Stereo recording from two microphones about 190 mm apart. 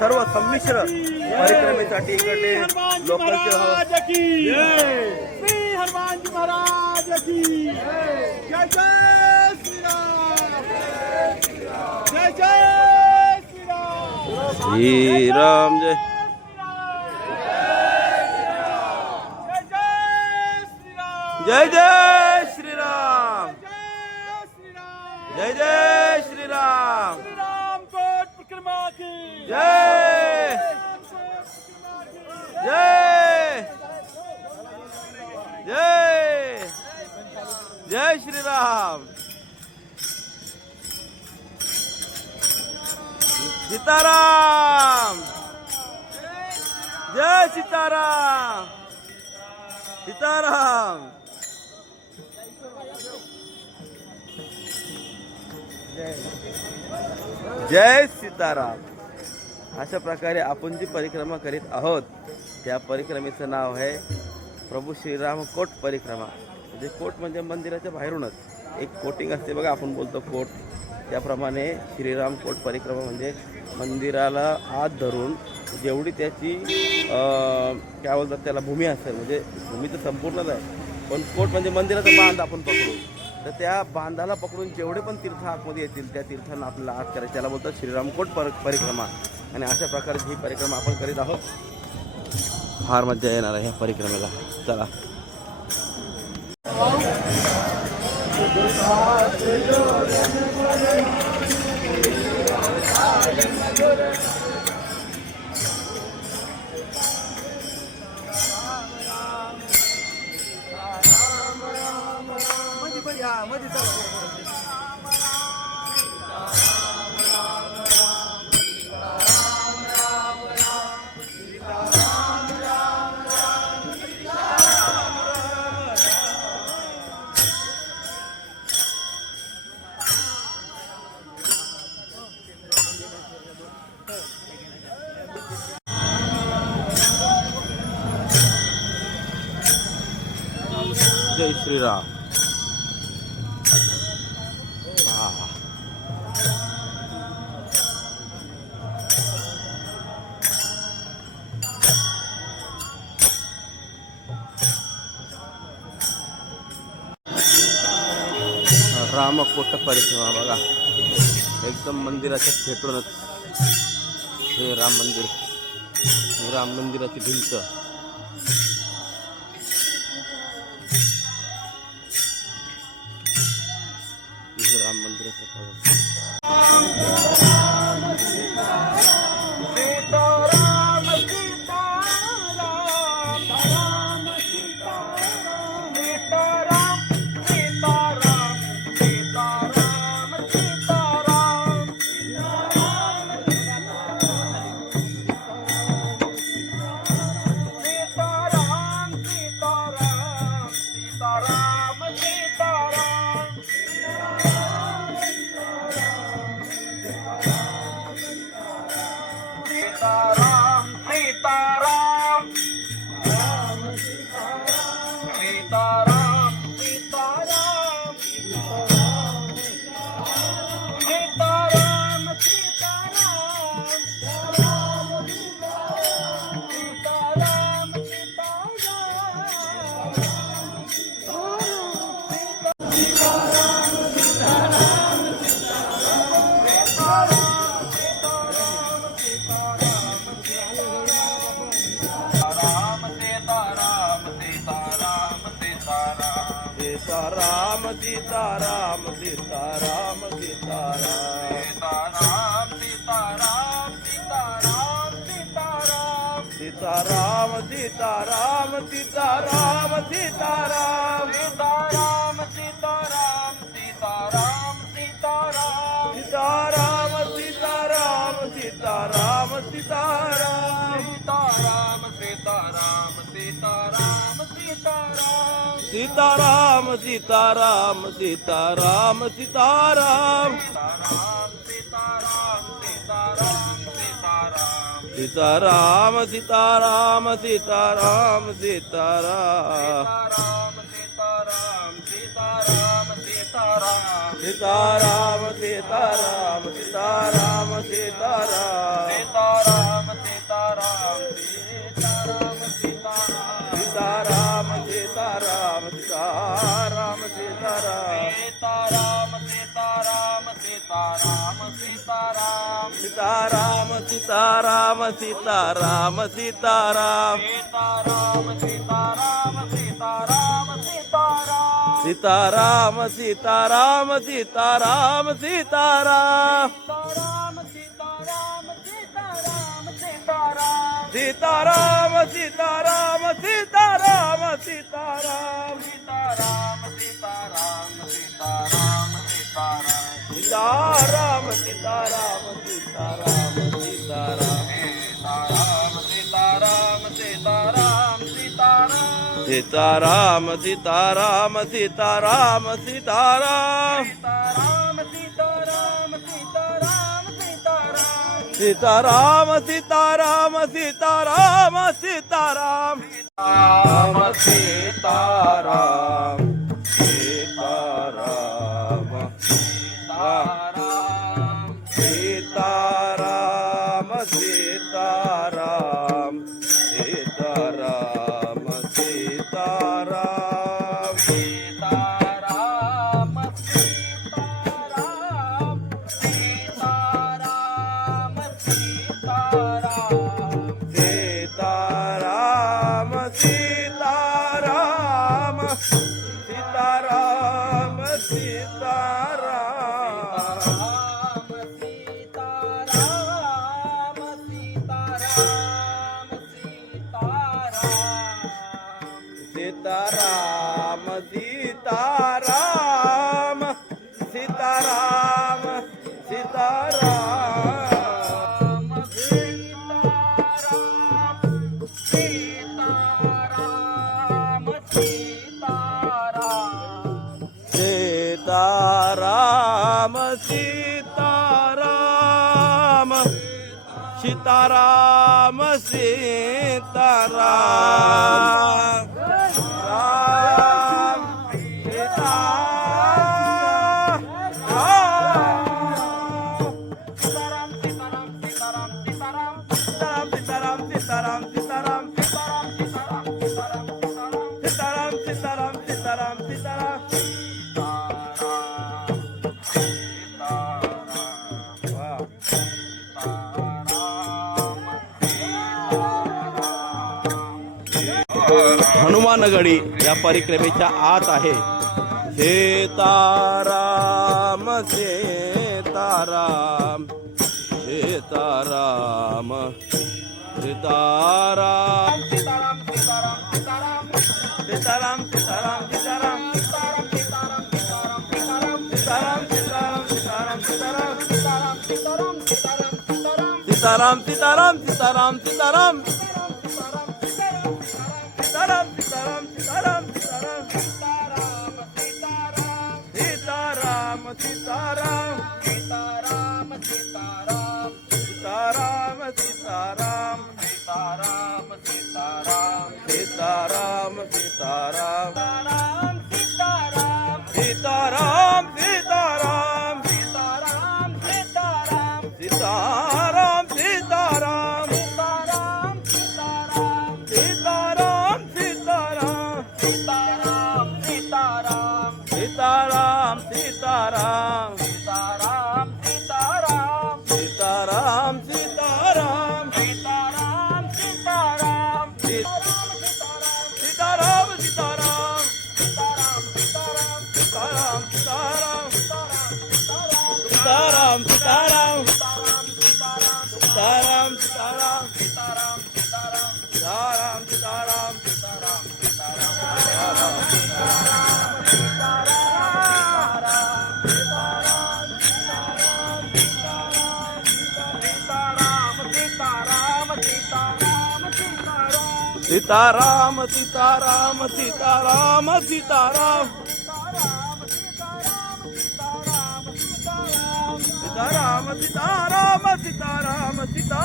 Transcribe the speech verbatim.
सर्व संमिश्र परिक्रमेसाठी इकडले लोकलचे श्री हनुमान महाराज की जय जय श्री राम जय जय श्री राम जय जय जय श्री राम जय जय श्री राम जय जय जय जय श्री राम सीताराम जय सीताराम सीताराम जय सीताराम. अशा प्रकारे आपण जी परिक्रमा करीत आहोत त्या परिक्रमेचं नाव आहे प्रभू श्रीराम कोट परिक्रमा. म्हणजे कोट म्हणजे मंदिराच्या बाहेरूनच एक कोटिंग असते बघा, आपण बोलतो कोट, त्याप्रमाणे श्रीराम कोट परिक्रमा म्हणजे मंदिराला आत धरून जेवढी त्याची काय बोलतात त्याला भूमी असेल, म्हणजे भूमी तर संपूर्णच आहे पण कोट म्हणजे मंदिराचा बांध आपण पकडू, तर त्या बांधाला पकडून जेवढे पण तीर्थ आतमध्ये येतील त्या तीर्थांना आपल्याला आत करायचे, त्याला बोलतात श्रीराम कोट पर परिक्रमा. आणि अशा प्रकारची ही परिक्रमा आपण करीत आहोत. फार मजा येणार आहे ह्या परिक्रमेला. चला जय श्रीराम. रामकोट परिसर बघा, एकदम मंदिराच्या खेटूनच हे राम मंदिर, राम मंदिराची भिंत. राम मंदिराचं सीताराम सीताराम सीताराम सीताराम सीताराम सीताराम सीताराम सीताराम सीताराम सीताराम सीताराम सीताराम सीताराम सीताराम सीताराम सीताराम सीताराम सीताराम सीताराम सीताराम सीताराम सीताराम सीताराम सीताराम सीताराम सीताराम सीताराम सीताराम सीताराम सीताराम सीताराम सीताराम सीताराम सीताराम सीताराम सीताराम सीताराम सीताराम सीताराम सीताराम सीताराम सीताराम सीताराम सीताराम सीताराम सीताराम सीताराम सीताराम सीताराम सीताराम सीताराम सीताराम सीताराम सीताराम सीताराम सीताराम सीताराम सीताराम सीताराम सीताराम सीताराम सीताराम सीताराम सीताराम सीताराम सीताराम सीताराम सीताराम सीताराम सीताराम सीताराम सीताराम सीताराम सीताराम सीताराम सीताराम सीताराम सीताराम सीताराम सीताराम सीताराम सीताराम सीताराम सीताराम सीताराम सीताराम सीताराम सीताराम सीताराम सीताराम सीताराम सीताराम सीताराम सीताराम सीताराम सीताराम सीताराम सीताराम सीताराम राम सीताराम सीताराम सीताराम सीताराम सीताराम सीताराम सीताराम सीताराम हनुमानगडी या परिक्रमेच्या आत आहे. सीताराम सीताराम सीताराम सीताराम सीताराम सीताराम सीताराम सीताराम सीताराम सीताराम सीताराम सीताराम सीताराम सीताराम सीताराम सीताराम सीताराम सीताराम सीताराम सीताराम सीताराम सीताराम सीताराम सीताराम सीताराम सीताराम सीताराम सीताराम सीताराम सीताराम सीताराम सीताराम सीताराम सीताराम सीताराम सीताराम सीताराम सीताराम सीताराम सीताराम सीताराम सीताराम सीताराम सीताराम सीताराम सीताराम सीताराम सीताराम सीताराम सीताराम सीताराम सीताराम सीताराम सीताराम सीताराम सीताराम सीताराम सीताराम सीताराम सीताराम सीताराम सीताराम सीताराम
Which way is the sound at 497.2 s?
45° left (ahead or behind).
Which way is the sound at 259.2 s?
10° left (ahead or behind).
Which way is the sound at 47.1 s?
15° right (ahead or behind).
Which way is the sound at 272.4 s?
60° right (ahead or behind).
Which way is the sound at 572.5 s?
10° right (ahead or behind).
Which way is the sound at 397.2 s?
15° left (ahead or behind).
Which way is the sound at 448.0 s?
25° left (ahead or behind).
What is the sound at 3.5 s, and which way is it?
Music, 60° left (ahead or behind).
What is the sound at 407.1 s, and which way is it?
Music, 35° left (ahead or behind).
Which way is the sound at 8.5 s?
70° right (ahead or behind).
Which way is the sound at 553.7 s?
45° left (ahead or behind).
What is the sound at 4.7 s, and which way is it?
Speech, 25° right (ahead or behind).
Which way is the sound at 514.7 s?
15° left (ahead or behind).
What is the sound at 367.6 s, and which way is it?
Mantra, 15° left (ahead or behind).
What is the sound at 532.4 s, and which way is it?
Music, 5° right (ahead or behind).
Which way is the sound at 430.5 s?
45° right (ahead or behind).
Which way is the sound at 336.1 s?
25° left (ahead or behind).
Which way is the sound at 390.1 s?
55° left (ahead or behind).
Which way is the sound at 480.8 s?
40° right (ahead or behind).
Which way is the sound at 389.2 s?
25° left (ahead or behind).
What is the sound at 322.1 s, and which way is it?
Music, 10° right (ahead or behind).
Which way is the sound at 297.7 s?
15° left (ahead or behind).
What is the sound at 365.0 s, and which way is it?
Mantra, 20° left (ahead or behind).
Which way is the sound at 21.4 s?
5° right (ahead or behind).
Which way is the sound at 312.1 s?
25° left (ahead or behind).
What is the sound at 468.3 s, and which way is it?
Speech, 65° right (ahead or behind).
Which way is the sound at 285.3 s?
45° right (ahead or behind).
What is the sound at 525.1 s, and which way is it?
Music, 25° left (ahead or behind).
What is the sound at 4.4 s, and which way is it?
Speech, 40° right (ahead or behind).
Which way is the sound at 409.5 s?
20° left (ahead or behind).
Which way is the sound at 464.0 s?
20° left (ahead or behind).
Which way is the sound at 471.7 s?
65° right (ahead or behind).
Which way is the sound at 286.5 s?
30° right (ahead or behind).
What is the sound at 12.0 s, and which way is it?
A man's voice, 55° right (ahead or behind).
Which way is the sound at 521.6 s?
25° left (ahead or behind).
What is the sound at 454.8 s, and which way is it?
Music, 5° left (ahead or behind).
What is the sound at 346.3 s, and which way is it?
Music, 55° right (ahead or behind).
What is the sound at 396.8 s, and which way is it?
Music, 15° left (ahead or behind).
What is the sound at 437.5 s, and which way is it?
Music, centre (ahead or behind).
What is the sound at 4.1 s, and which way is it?
Speech, 55° right (ahead or behind).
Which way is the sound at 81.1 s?
25° left (ahead or behind).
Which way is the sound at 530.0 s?
35° left (ahead or behind).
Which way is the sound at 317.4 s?
30° right (ahead or behind).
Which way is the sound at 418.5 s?
50° right (ahead or behind).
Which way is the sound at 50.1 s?
15° right (ahead or behind).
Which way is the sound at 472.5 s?
35° right (ahead or behind).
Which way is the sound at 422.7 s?
60° right (ahead or behind).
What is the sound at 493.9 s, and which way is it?
Music, 10° right (ahead or behind).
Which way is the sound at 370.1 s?
20° left (ahead or behind).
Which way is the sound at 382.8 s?
25° left (ahead or behind).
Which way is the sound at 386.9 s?
25° left (ahead or behind).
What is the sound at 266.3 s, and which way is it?
Music, 10° left (ahead or behind).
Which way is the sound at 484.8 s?
10° left (ahead or behind).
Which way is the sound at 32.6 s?
10° right (ahead or behind).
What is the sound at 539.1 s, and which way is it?
Music, 25° left (ahead or behind).